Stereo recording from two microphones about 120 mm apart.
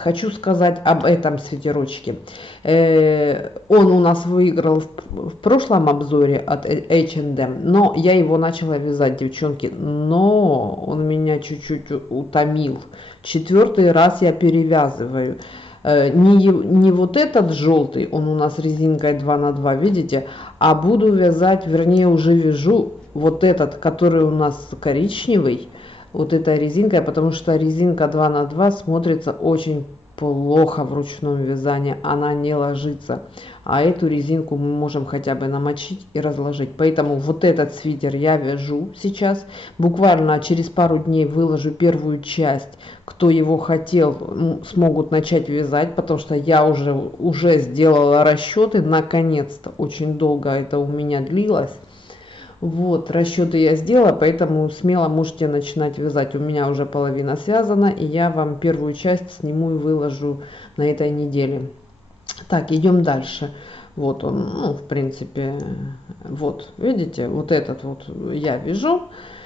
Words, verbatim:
Хочу сказать об этом свитерочке. Он у нас выиграл в прошлом обзоре от эйч энд эм, но я его начала вязать, девчонки, но он меня чуть-чуть утомил. Четвертый раз я перевязываю. Не, не вот этот желтый, он у нас резинкой два на два, видите, а буду вязать, вернее уже вяжу вот этот, который у нас коричневый, вот этой резинкой, потому что резинка два на два смотрится очень плохо в ручном вязании, она не ложится, а эту резинку мы можем хотя бы намочить и разложить. Поэтому вот этот свитер я вяжу сейчас, буквально через пару дней выложу первую часть. Кто его хотел, смогут начать вязать, потому что я уже уже сделала расчеты, наконец-то. Очень долго это у меня длилось. Вот, расчеты я сделала, поэтому смело можете начинать вязать. У меня уже половина связана, и я вам первую часть сниму и выложу на этой неделе. Так, идем дальше. Вот он, ну, в принципе, вот, видите, вот этот вот я вяжу.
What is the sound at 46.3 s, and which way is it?
Speech, 45° left (ahead or behind).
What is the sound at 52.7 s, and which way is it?
Speech, 45° left (ahead or behind).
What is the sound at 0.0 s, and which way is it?
Speech, 45° left (ahead or behind).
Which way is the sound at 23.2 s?
45° left (ahead or behind).